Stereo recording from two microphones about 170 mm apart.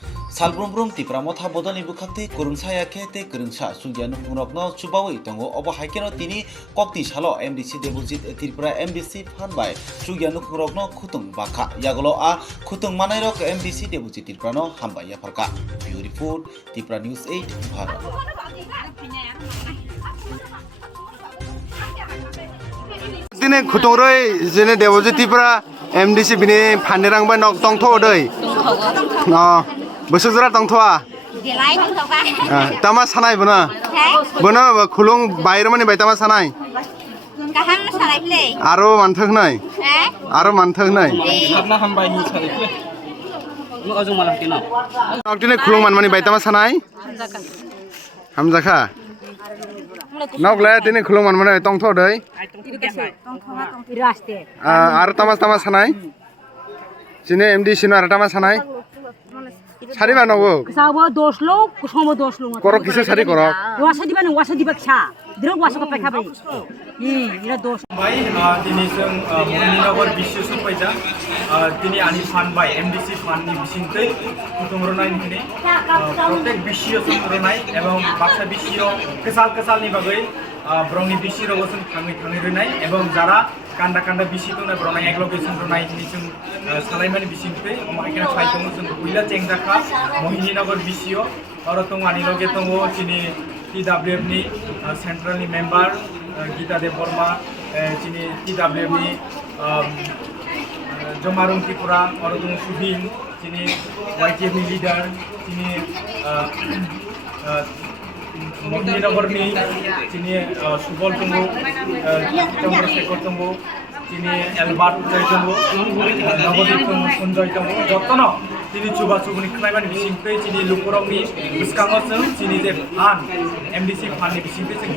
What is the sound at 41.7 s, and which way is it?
Speech, 30° left (ahead or behind).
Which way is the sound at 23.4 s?
5° right (ahead or behind).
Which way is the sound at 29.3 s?
Centre (ahead or behind).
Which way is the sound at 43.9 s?
15° left (ahead or behind).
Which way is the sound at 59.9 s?
5° right (ahead or behind).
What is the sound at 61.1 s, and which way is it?
Speech, 10° right (ahead or behind).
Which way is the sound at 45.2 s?
5° left (ahead or behind).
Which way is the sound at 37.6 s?
Centre (ahead or behind).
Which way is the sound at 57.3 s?
5° right (ahead or behind).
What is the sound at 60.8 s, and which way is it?
Speech, 25° right (ahead or behind).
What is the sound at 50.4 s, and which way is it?
Speech, centre (ahead or behind).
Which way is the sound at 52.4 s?
60° right (ahead or behind).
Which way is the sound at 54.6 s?
10° right (ahead or behind).